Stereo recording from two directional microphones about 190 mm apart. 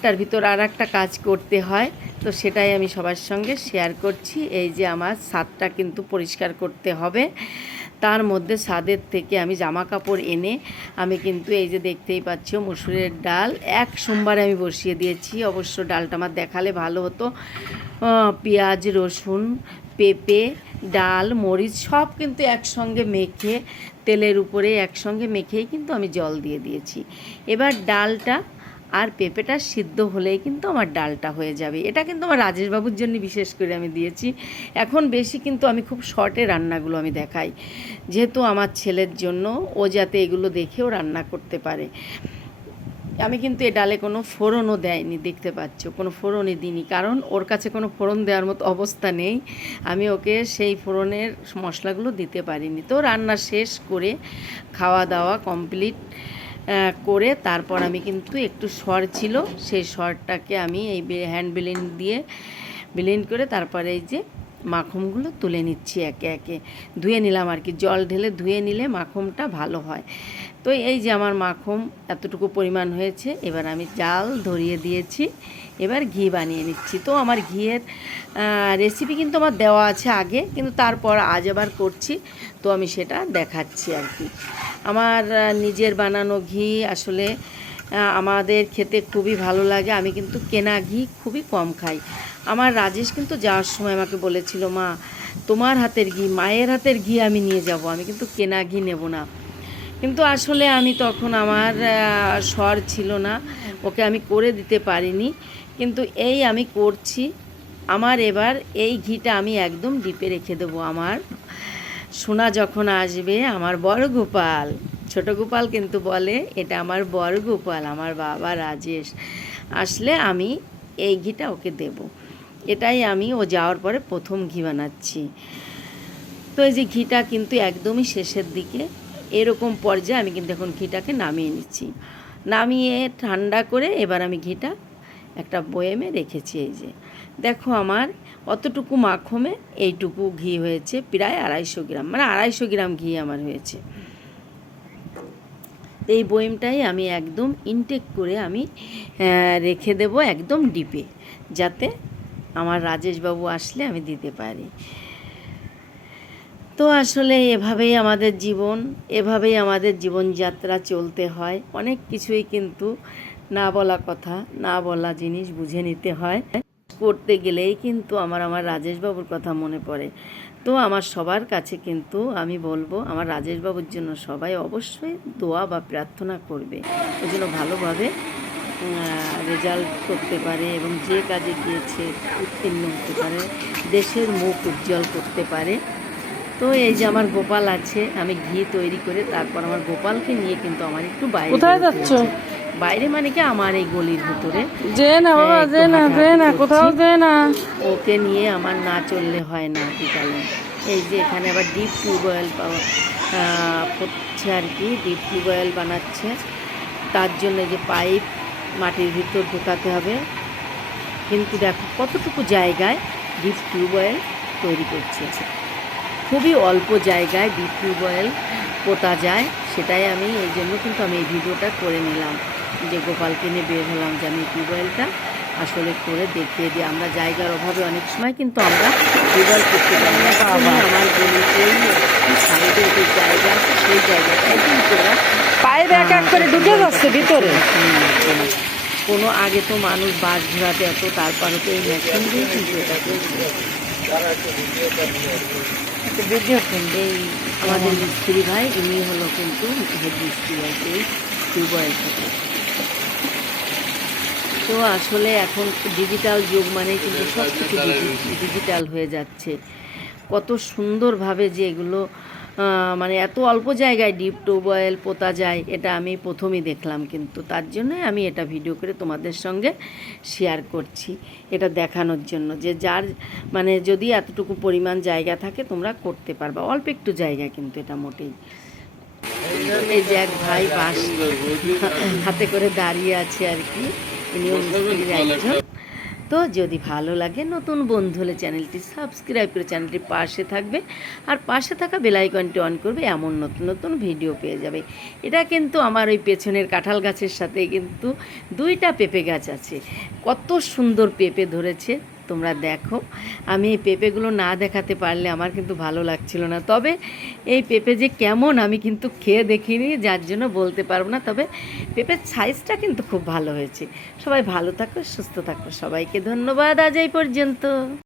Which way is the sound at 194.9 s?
Centre (ahead or behind).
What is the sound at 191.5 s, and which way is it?
Speech, 10° right (ahead or behind).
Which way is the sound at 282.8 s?
5° left (ahead or behind).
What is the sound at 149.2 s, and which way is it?
Speech, 10° left (ahead or behind).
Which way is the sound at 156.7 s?
5° left (ahead or behind).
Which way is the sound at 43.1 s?
20° left (ahead or behind).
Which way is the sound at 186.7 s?
5° left (ahead or behind).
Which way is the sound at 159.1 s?
5° left (ahead or behind).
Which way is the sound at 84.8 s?
5° left (ahead or behind).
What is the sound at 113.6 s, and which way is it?
Speech, centre (ahead or behind).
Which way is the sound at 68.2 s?
5° left (ahead or behind).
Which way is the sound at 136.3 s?
Centre (ahead or behind).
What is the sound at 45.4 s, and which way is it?
A woman's voice, centre (ahead or behind).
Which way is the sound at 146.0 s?
5° left (ahead or behind).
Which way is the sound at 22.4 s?
30° left (ahead or behind).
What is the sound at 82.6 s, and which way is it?
A woman's voice, centre (ahead or behind).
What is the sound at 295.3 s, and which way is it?
Speech, centre (ahead or behind).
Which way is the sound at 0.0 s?
Centre (ahead or behind).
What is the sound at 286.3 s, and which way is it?
Speech, centre (ahead or behind).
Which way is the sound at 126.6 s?
Centre (ahead or behind).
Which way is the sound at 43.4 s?
5° left (ahead or behind).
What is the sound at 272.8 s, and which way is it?
Speech, 5° left (ahead or behind).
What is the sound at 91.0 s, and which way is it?
A woman's voice, 5° left (ahead or behind).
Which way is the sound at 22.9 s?
10° left (ahead or behind).